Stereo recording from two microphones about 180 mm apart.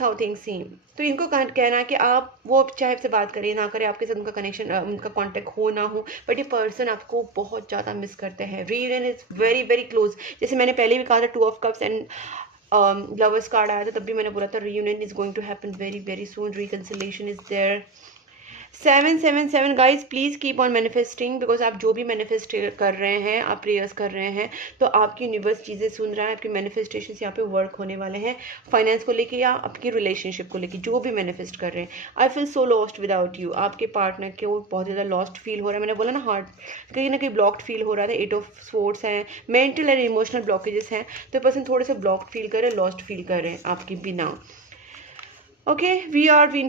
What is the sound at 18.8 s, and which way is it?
Speech, 45° right (ahead or behind).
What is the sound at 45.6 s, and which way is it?
Speech, 45° right (ahead or behind).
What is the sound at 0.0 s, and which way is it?
Speech, 50° right (ahead or behind).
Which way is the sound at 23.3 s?
50° right (ahead or behind).